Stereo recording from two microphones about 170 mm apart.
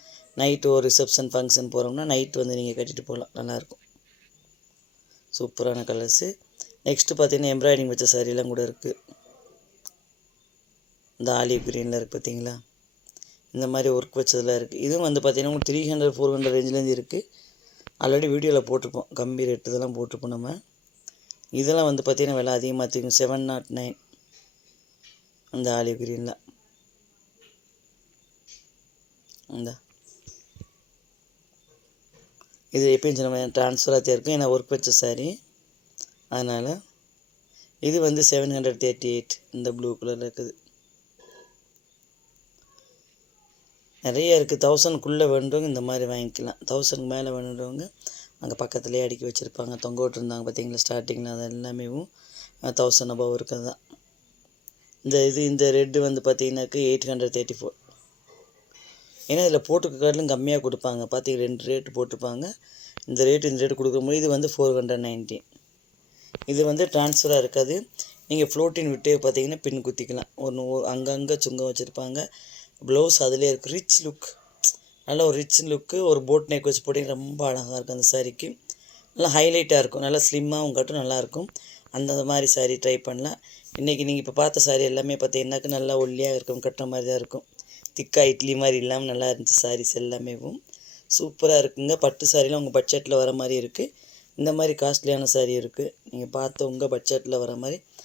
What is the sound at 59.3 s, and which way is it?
Speech, 35° left (ahead or behind).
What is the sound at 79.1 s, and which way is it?
Speech, 40° left (ahead or behind).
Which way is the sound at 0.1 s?
30° left (ahead or behind).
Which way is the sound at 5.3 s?
35° left (ahead or behind).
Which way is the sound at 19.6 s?
30° left (ahead or behind).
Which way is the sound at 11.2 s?
35° left (ahead or behind).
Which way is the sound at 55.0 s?
35° left (ahead or behind).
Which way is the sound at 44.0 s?
35° left (ahead or behind).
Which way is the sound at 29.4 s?
35° left (ahead or behind).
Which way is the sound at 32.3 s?
30° left (ahead or behind).